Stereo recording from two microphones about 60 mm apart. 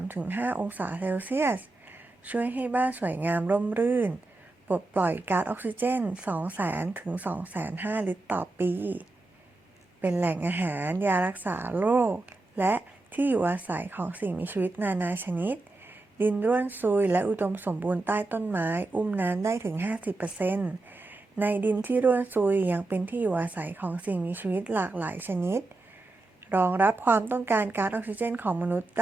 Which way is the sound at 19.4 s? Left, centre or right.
Right.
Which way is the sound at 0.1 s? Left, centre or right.
Right.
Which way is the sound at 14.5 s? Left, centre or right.
Right.